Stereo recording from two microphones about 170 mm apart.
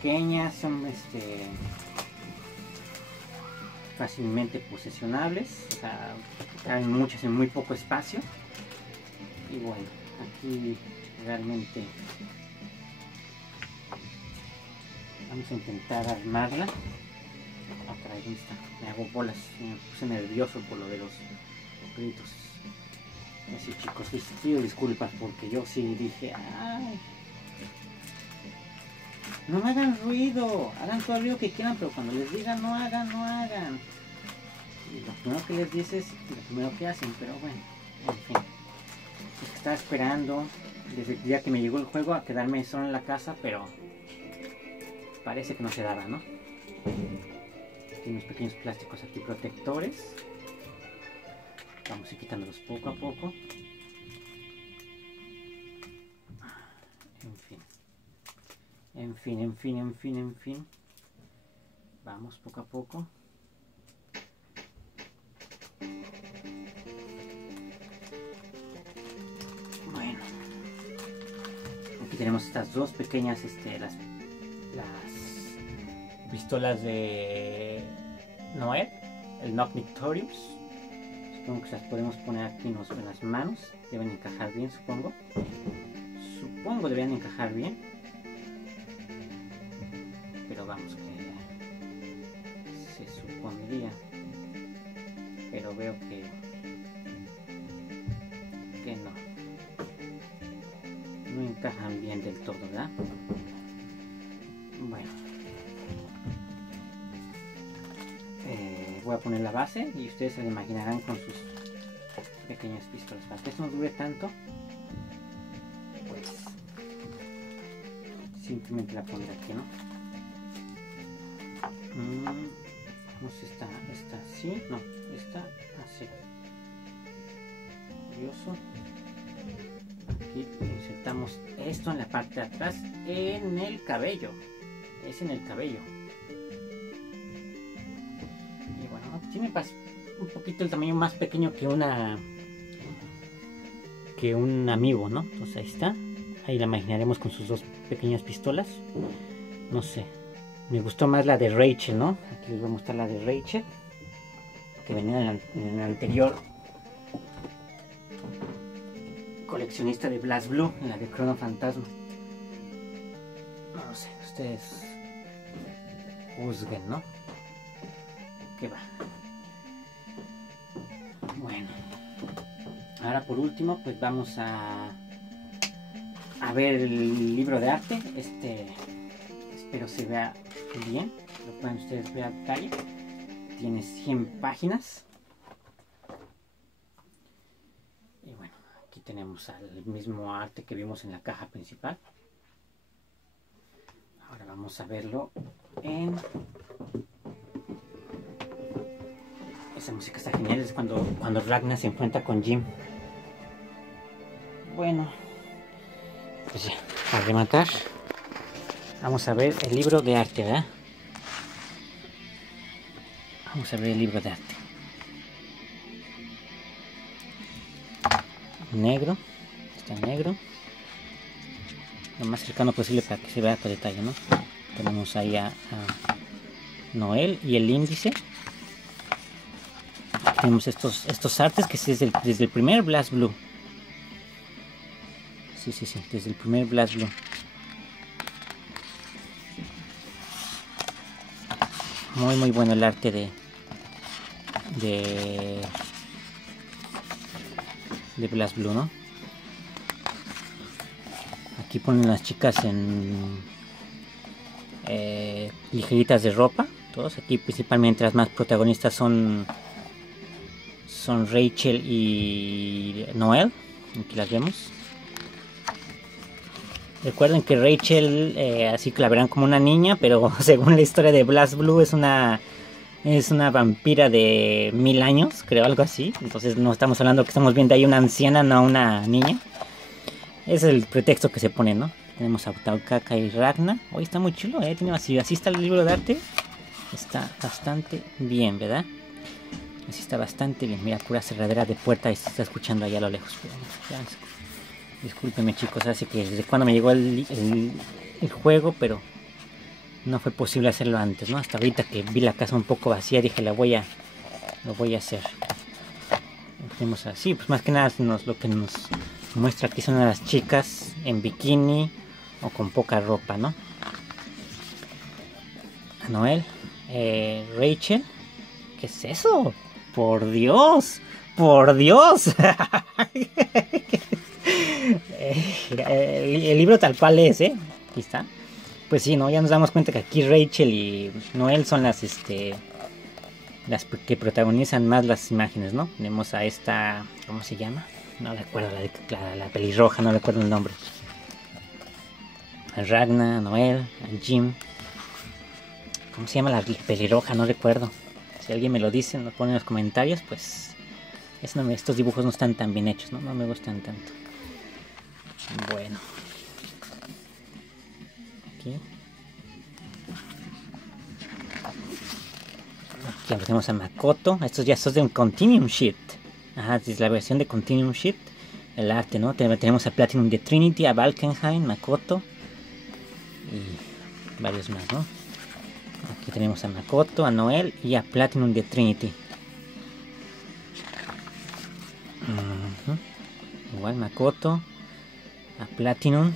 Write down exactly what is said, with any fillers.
pequeñas, son este fácilmente posesionables, o sea, caben muchas en muy poco espacio. Y bueno, aquí realmente vamos a intentar armarla. Otra vez está, me hago bolas, me puse nervioso por lo de los gritos. Así, chicos, les pido disculpas porque yo sí dije, ay, no me hagan ruido, hagan todo el ruido que quieran, pero cuando les digan no hagan, no hagan. Y lo primero que les dices es lo primero que hacen, pero bueno, en fin. Es que estaba esperando desde el día que me llegó el juego a quedarme solo en la casa, pero parece que no se daba, ¿no? Tiene unos pequeños plásticos aquí protectores. Vamos a ir quitándolos poco a poco. En fin. En fin, en fin, en fin, en fin. Vamos poco a poco. Bueno. Aquí tenemos estas dos pequeñas, este, las, las pistolas de Noel, el Nocturnius. Supongo que las podemos poner aquí en las manos. Deben encajar bien, supongo. Supongo deberían encajar bien. Pero vamos, que se supondría. Pero veo que que no. No encajan bien del todo, ¿verdad? Bueno. Voy a poner la base y ustedes se lo imaginarán con sus pequeñas pistolas. Para que esto no dure tanto, pues simplemente la pondré aquí, ¿no? Mm, vamos, esta, esta así, no, esta así. Curioso. Aquí insertamos esto en la parte de atrás, en el cabello. Es en el cabello. Tiene un poquito el tamaño más pequeño que una que un amiibo, ¿no? Entonces ahí está. Ahí la imaginaremos con sus dos pequeñas pistolas. No sé. Me gustó más la de Rachel, ¿no? Aquí les voy a mostrar la de Rachel, que venía en el, en el anterior coleccionista de BlazBlue, en la de Chrono Fantasma. No sé, ustedes juzguen, ¿no? ¿Qué va? Bueno, ahora por último pues vamos a a ver el libro de arte. Este espero se vea bien, lo pueden ustedes ver a detalle. Tiene cien páginas y bueno, aquí tenemos el mismo arte que vimos en la caja principal. Ahora vamos a verlo en... Esa música está genial, es cuando, cuando Ragnar se enfrenta con Jim. Bueno, pues ya, para rematar, vamos a ver el libro de arte, ¿verdad? Vamos a ver el libro de arte. Negro, está negro. Lo más cercano posible para que se vea con detalle, ¿no? Tenemos ahí a, a Noel y el índice. Tenemos estos, estos artes que es desde el, desde el primer Blast Blue. Sí, sí, sí, desde el primer Blast Blue. Muy, muy bueno el arte de... De... De Blast Blue, ¿no? Aquí ponen las chicas en... Eh, ligeritas de ropa. Todos aquí principalmente las más protagonistas son... Son Rachel y Noel. Aquí las vemos. Recuerden que Rachel, eh, así que la verán como una niña, pero según la historia de Blast Blue es una es una vampira de mil años, creo, algo así. Entonces no estamos hablando que estamos viendo ahí una anciana, no una niña. Es el pretexto que se pone, ¿no? Tenemos a Taukaka y Ragnar. Hoy está muy chulo, ¿eh? Tiene así, así está el libro de arte. Está bastante bien, ¿verdad? Así está bastante bien. Mira, pura cerradera de puerta y se está escuchando allá a lo lejos. Ya, discúlpenme, chicos, hace que desde cuando me llegó el, el, el juego, pero no fue posible hacerlo antes, ¿no? Hasta ahorita que vi la casa un poco vacía, dije, la voy a, lo voy a hacer. Tenemos así, pues más que nada nos, lo que nos muestra aquí son a las chicas en bikini o con poca ropa, ¿no? A Noel, eh, Rachel, ¿qué es eso? ¡Por Dios! ¡Por Dios! el, el libro tal cual es, ¿eh? Aquí está. Pues sí, ¿no? Ya nos damos cuenta que aquí Rachel y Noel son las, este... las que protagonizan más las imágenes, ¿no? Tenemos a esta... ¿cómo se llama? No recuerdo, la, de, la, la pelirroja, no recuerdo el nombre. A Ragnar, a Noel, a Jim. ¿Cómo se llama la pelirroja? No recuerdo. Si alguien me lo dice, lo pone en los comentarios, pues... Es, no, estos dibujos no están tan bien hechos, ¿no? No me gustan tanto. Bueno. Aquí. Aquí tenemos a Makoto. Estos ya son de un Continuum Shift. Ajá, es la versión de Continuum Shift. El arte, ¿no? Tenemos a Platinum de Trinity, a Valkenheim, Makoto. Y varios más, ¿no? Aquí tenemos a Makoto, a Noel y a Platinum de Trinity. Uh-huh. Igual Makoto, a Platinum.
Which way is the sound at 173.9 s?
25° left (ahead or behind).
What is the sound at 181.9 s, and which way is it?
Speech, 25° left (ahead or behind).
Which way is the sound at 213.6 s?
5° left (ahead or behind).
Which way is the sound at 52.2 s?
15° left (ahead or behind).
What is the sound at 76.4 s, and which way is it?
Speech, 25° left (ahead or behind).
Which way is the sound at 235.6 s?
5° left (ahead or behind).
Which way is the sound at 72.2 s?
15° left (ahead or behind).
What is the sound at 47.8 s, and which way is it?
Speech, 55° right (ahead or behind).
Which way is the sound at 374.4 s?
Centre (ahead or behind).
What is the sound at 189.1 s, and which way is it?
Speech, 20° left (ahead or behind).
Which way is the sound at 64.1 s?
55° right (ahead or behind).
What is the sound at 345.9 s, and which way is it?
Speech, centre (ahead or behind).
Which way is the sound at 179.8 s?
20° left (ahead or behind).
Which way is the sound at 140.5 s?
25° left (ahead or behind).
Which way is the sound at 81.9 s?
20° left (ahead or behind).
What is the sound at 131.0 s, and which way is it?
Speech, 20° left (ahead or behind).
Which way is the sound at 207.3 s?
25° left (ahead or behind).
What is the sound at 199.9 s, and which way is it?
Speech, 20° left (ahead or behind).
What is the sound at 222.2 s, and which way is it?
Speech, centre (ahead or behind).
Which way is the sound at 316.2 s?
Centre (ahead or behind).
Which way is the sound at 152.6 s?
10° left (ahead or behind).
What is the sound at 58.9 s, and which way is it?
Speech, 20° left (ahead or behind).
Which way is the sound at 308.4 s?
20° right (ahead or behind).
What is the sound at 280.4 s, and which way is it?
Speech, 5° left (ahead or behind).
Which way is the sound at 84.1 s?
5° left (ahead or behind).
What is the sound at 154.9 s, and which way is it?
Speech, 20° left (ahead or behind).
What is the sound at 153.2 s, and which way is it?
Speech, 25° left (ahead or behind).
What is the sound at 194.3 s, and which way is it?
Speech, 20° left (ahead or behind).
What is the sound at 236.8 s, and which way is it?
Speech, 15° right (ahead or behind).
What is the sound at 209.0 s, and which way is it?
Speech, centre (ahead or behind).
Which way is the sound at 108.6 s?
20° left (ahead or behind).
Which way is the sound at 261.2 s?
Centre (ahead or behind).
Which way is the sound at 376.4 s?
Centre (ahead or behind).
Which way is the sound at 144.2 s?
40° left (ahead or behind).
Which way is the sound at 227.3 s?
5° left (ahead or behind).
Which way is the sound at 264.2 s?
15° right (ahead or behind).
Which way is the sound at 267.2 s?
5° left (ahead or behind).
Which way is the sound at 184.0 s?
20° left (ahead or behind).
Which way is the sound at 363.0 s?
Centre (ahead or behind).